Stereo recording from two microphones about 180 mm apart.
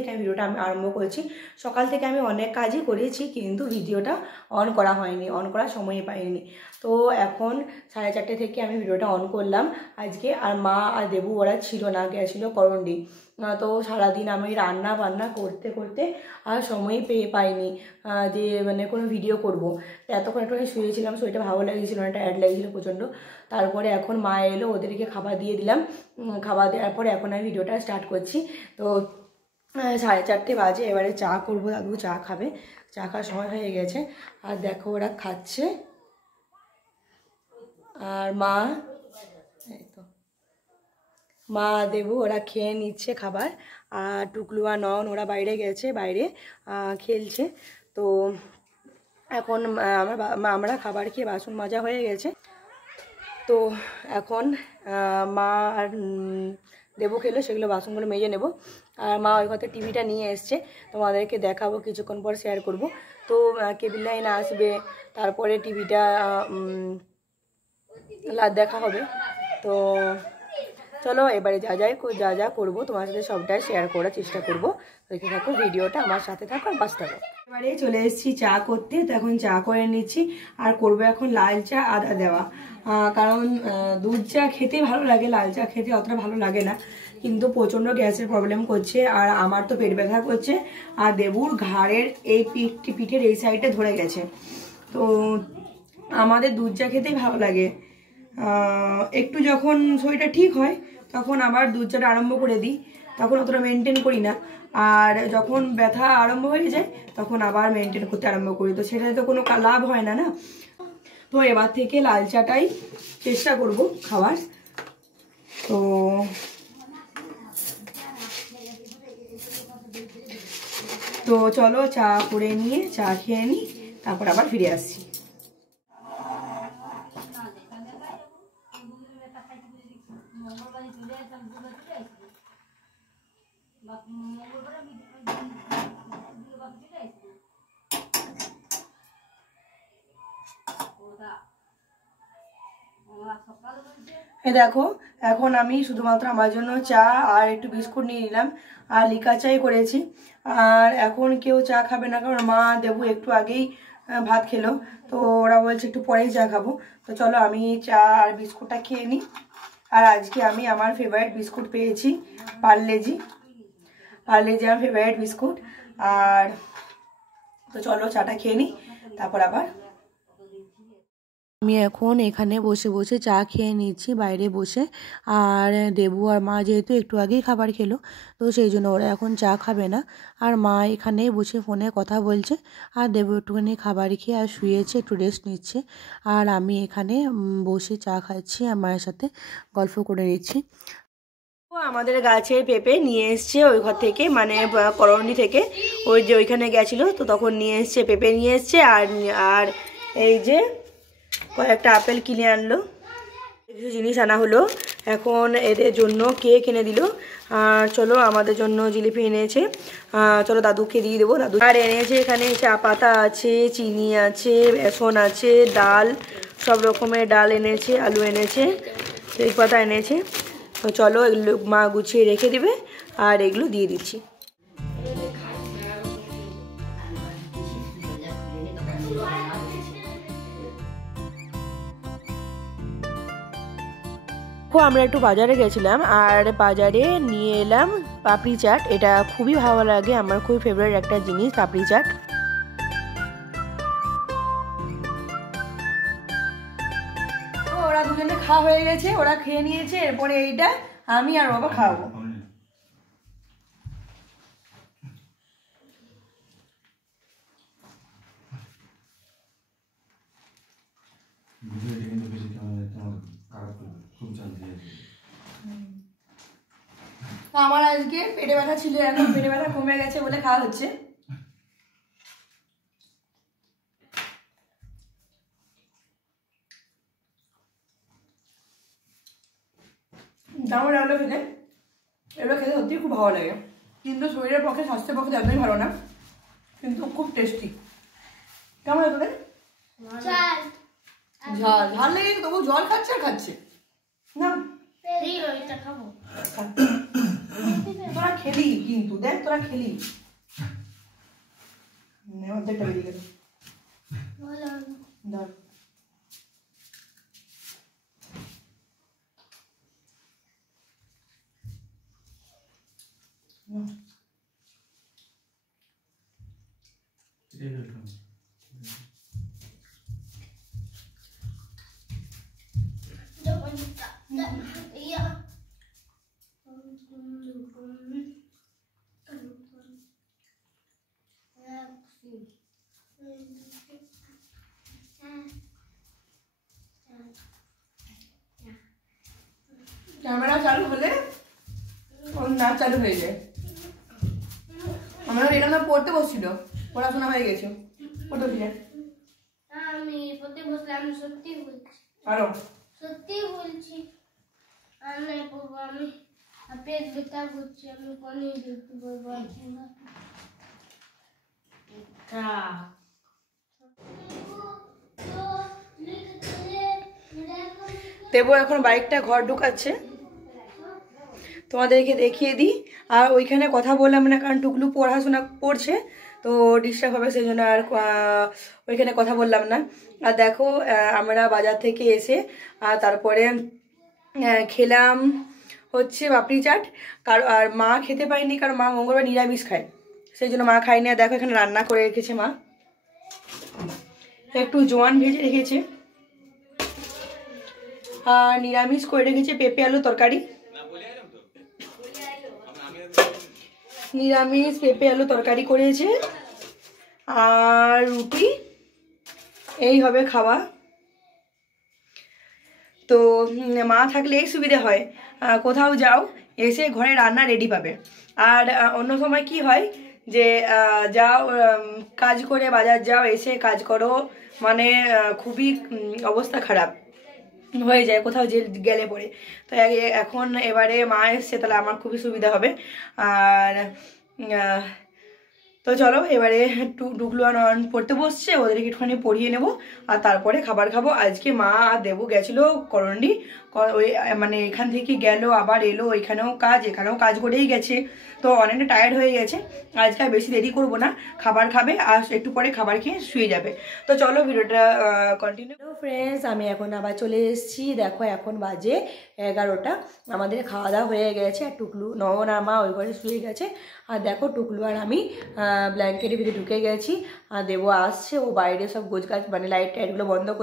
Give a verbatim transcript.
এটা ভিডিওটা আমি আরম্ভ করেছি। সকাল থেকে আমি অনেক কাজই করেছি কিন্তু ভিডিওটা অন করা হয়নি, অন করার সময় পাইনি। তো এখন সাড়ে চারটে থেকে আমি ভিডিওটা অন করলাম আজকে। আর মা আর দেবু ওরা ছিল না, গেছিলো করন্ডি। তো সারাদিন আমি রান্না বান্না করতে করতে আর সময় পেয়ে পাইনি যে মানে কোনো ভিডিও করব। এতক্ষণ একটু শুয়েছিলাম, শরীরটা ভালো লাগছিলো না, টায়ার্ড লাগছিলো প্রচণ্ড। তারপরে এখন মা এলো, ওদেরকে খাবার দিয়ে দিলাম। খাবার দেওয়ার পরে এখন আমি ভিডিওটা স্টার্ট করছি। তো সাড়ে চারটে বাজে, এবারে চা করবো, দাদু চা খাবে, চা খাওয়ার সময় হয়ে গেছে। আর দেখো ওরা খাচ্ছে, আর মা এই তো মা দেবু ওরা খেয়ে নিচ্ছে খাবার। আর টুকলু আর নন ওরা বাইরে গেছে, বাইরে খেলছে। তো এখন আমার আমরা খাবার খেয়ে বাসন মাজা হয়ে গেছে। তো এখন মা আর দেবু খেলো, সেগুলো বাসনগুলো মেজে নেব। আর মা ওই কথা টিভিটা নিয়ে এসছে, তোমাদেরকে দেখাবো, কিছুক্ষণ পর শেয়ার করব। তো কেবিল লাইন আসবে, তারপরে টিভিটা দেখা হবে। তো চলো এবারে যা যাই যা যা করবো তোমার সাথে সবটাই শেয়ার করার চেষ্টা করবো। দেখে থাকো ভিডিওটা, আমার সাথে থাকো আর বাস থাকো। এবারে চলে এসেছি চা করতে, তো এখন চা করে নিচ্ছি। আর করবো এখন লাল চা আদা দেওয়া, কারণ দুধ চা খেতে ভালো লাগে, লাল চা খেতে অতটা ভালো লাগে না। কিন্তু প্রচণ্ড গ্যাসের প্রবলেম করছে, আর আমার তো পেট ব্যথা করছে, আর দেবুর ঘাড়ের এই পিঠ পিঠের এই সাইডটা ধরে গেছে। তো আমাদের দুধ চা খেতেই ভালো লাগে। একটু যখন শরীরটা ঠিক হয় তখন আবার দুধ চাটা আরম্ভ করে দিই, তখন অতটা মেনটেন করি না। আর যখন ব্যথা আরম্ভ হয়ে যায় তখন আবার মেনটেন করতে আরম্ভ করি, তো সেটাতে তো কোনো লাভ হয় না না। তো এবার থেকে লাল চাটাই চেষ্টা করব খাওয়ার। তো তো চলো চা করে নিয়ে চা খেয়ে নিই, তারপর আবার ফিরে আসছি। দেখো এখন আমি শুধুমাত্র আমার জন্য চা আর একটু বিস্কুট নিয়ে নিলাম, আর লিকা চাই করেছি। আর এখন কেউ চা খাবে না, কারণ মা দেবু একটু আগেই ভাত খেলো, তো ওরা বলছে একটু পরেই চা খাবো। তো চলো আমি চা আর বিস্কুটটা খেয়ে নিই। আর আজকে আমি আমার ফেভারিট বিস্কুট পেয়েছি, পার্লেজি পার্লেজি আমার ফেভারিট বিস্কুট। আর তো চলো চাটা খেয়ে নিই, তারপর আবার। আমি এখন এখানে বসে বসে চা খেয়ে নিচ্ছি বাইরে বসে। আর দেবু আর মা যেহেতু একটু আগেই খাবার খেলো, তো সেই জন্য ওরা এখন চা খাবে না। আর মা এখানে বসে ফোনে কথা বলছে, আর দেবু একটুখানি খাবার খেয়ে আর শুয়েছে, একটু রেস্ট নিচ্ছে। আর আমি এখানে বসে চা খাচ্ছি, আর মায়ের সাথে গল্প করে নিচ্ছি। আমাদের গাছের পেঁপে নিয়ে এসছে ওই ঘর থেকে, মানে করন্ডি থেকে, ওই যে ওইখানে গেছিলো, তো তখন নিয়ে এসছে পেঁপে নিয়ে এসছে। আর আর এই যে কয়েকটা আপেল কিনে আনলো, কিছু জিনিস আনা হলো। এখন এদের জন্য কেক এনে দিল। আর চলো আমাদের জন্য জিলিপি এনেছে, চলো দাদুকে দিয়ে দেবো। দাদু আর এনেছে এখানে চা পাতা আছে, চিনি আছে, বেসন আছে, ডাল, সব রকমের ডাল এনেছে, আলু এনেছে, তেজপাতা এনেছে। তো চলো এগুলো মা গুছিয়ে রেখে দেবে, আর এগুলো দিয়ে দিচ্ছি। আমরা একটু বাজারে গেছিলাম, আর বাজারে নিয়ে এলাম পাপড়ি চাট। এটা খুবই ভালো লাগে, আমার খুবই ফেভারিট একটা জিনিস পাপড়ি চাট। ওরা দুজনে খাওয়া হয়ে গেছে, ওরা খেয়ে নিয়েছে। এরপরে এইটা আমি আর বাবা খাওয়াবো। ভিডিও কিন্তু বেশি কেমন তোমার খারাপ করবে, খুব চাল দিয়ে আমার আজকে পেটে ব্যথা ছিল, এখন পেটে ব্যথা কমে গেছে বলে খাওয়া হচ্ছে। দারুণ লাগলো খেতে, এগুলো খেতে সত্যি খুব ভালো লাগে, কিন্তু শরীরের পক্ষে স্বাস্থ্যের পক্ষে একদমই ভালো না, কিন্তু খুব টেস্টি। কেমন লাগে তোদের? ঝাল ঝাল ঝাল লেগে তবু জল খাচ্ছে আর খাচ্ছে না। তোরা খেলি কিন্তু দেখ, তোরা খেলি অর্ধেকটা বেরিয়ে গেল। ধর ক্যামেরা চালু হলে ওর নাচ চালু হয়ে যায়। আমরা এটা না পড়তে বসছিল, পড়াশোনা হয়ে গেছে, পড়তে বসে আমি পড়তে বসলাম, সত্যি বলছি, আরো সত্যি বলছি, আর না পড়বো আমি, পেট ব্যথা করছে, আমি কোনে দেখতে পারবো দেবো। এখন বাইকটা ঘর ঢুকাচ্ছে, তোমাদেরকে দেখিয়ে দিই। আর ওইখানে কথা বললাম না, কারণ টুকলু পড়াশোনা পড়ছে তো ডিস্টার্ব হবে, সেই জন্য আর ওইখানে কথা বললাম না। আর দেখো আমরা বাজার থেকে এসে আর তারপরে খেলাম হচ্ছে পাপড়ি চাট, কার আর মা খেতে পায়নি, কারণ মা মঙ্গলবার নিরামিষ খায়, সেই জন্য মা খায়নি। আর দেখো এখানে রান্না করে রেখেছে মা, একটু জোয়ান ভেজে রেখেছে আর নিরামিষ করে রেখেছে পেঁপে আলু তরকারি, নিরামিষ পেঁপে আলু তরকারি করেছে আর রুটি, এই হবে খাওয়া। তো মা থাকলে এই সুবিধা হয়, কোথাও যাও এসে ঘরে রান্না রেডি পাবে। আর অন্য সময় কি হয় যে যাও কাজ করে বাজার যাও, এসে কাজ করো, মানে খুবই অবস্থা খারাপ হয়ে যায় কোথাও যে গেলে পরে। তো এখন এবারে মা এসছে, তাহলে আমার খুবই সুবিধা হবে। আর তো চলো এবারে টুকলু আন পড়তে বসছে, ওদেরকে একটুখানি পড়িয়ে নেব আর তারপরে খাবার খাবো। আজকে মা আর দেবু গেছিলো করন্ডি, ওই মানে এখান থেকে গেল আবার এলো, এখানেও কাজ এখানেও কাজ করেই গেছে, তো অনেকটা টায়ার্ড হয়ে গেছে। আজকে আর বেশি দেরি করবো না, খাবার খাবে আর একটু পরে খাবার খেয়ে শুয়ে যাবে। তো চলো ভিডিওটা কন্টিনিউ। ফ্রেন্ডস আমি এখন আবার চলে এসেছি, দেখো এখন বাজে এগারোটা, আমাদের খাওয়া দাওয়া হয়ে গেছে। আর টুকলু নয়ন আর মা ওই ঘরে শুয়ে গেছে, আর দেখো টুকলু আর আমি ব্ল্যাঙ্কেটের ভিতরে ঢুকে গেছি। আর দেবো আসছে, ও বাইরে সব গোছগাছ মানে লাইট টাইটগুলো বন্ধ করে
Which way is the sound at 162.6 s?
5° right (ahead or behind).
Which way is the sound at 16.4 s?
10° left (ahead or behind).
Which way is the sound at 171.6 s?
40° right (ahead or behind).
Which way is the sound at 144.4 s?
10° right (ahead or behind).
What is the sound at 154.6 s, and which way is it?
A woman's voice, 5° right (ahead or behind).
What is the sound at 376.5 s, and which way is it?
A woman's voice, 10° left (ahead or behind).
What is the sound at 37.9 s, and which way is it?
A woman's voice, centre (ahead or behind).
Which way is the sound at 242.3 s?
Centre (ahead or behind).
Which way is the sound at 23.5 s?
5° left (ahead or behind).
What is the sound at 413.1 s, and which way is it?
Speech, centre (ahead or behind).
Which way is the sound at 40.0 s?
Centre (ahead or behind).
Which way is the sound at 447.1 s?
10° left (ahead or behind).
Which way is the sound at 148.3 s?
5° right (ahead or behind).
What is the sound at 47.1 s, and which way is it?
Speech, 10° left (ahead or behind).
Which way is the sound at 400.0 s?
25° left (ahead or behind).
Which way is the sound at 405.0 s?
30° left (ahead or behind).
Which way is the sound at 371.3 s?
5° left (ahead or behind).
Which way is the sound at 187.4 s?
20° right (ahead or behind).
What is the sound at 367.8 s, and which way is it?
A woman's voice, centre (ahead or behind).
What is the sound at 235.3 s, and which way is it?
Speech, 30° right (ahead or behind).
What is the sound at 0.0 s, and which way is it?
A woman's voice, centre (ahead or behind).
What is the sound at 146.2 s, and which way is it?
Speech, centre (ahead or behind).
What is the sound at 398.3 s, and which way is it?
Speech, 15° left (ahead or behind).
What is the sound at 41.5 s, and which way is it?
A woman's voice, centre (ahead or behind).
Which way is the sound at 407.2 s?
20° left (ahead or behind).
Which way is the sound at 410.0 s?
10° left (ahead or behind).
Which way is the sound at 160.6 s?
10° right (ahead or behind).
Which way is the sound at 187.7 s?
30° right (ahead or behind).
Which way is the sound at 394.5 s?
15° left (ahead or behind).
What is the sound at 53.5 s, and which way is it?
Speech, 10° left (ahead or behind).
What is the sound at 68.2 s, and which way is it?
Speech, 10° left (ahead or behind).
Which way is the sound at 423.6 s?
10° left (ahead or behind).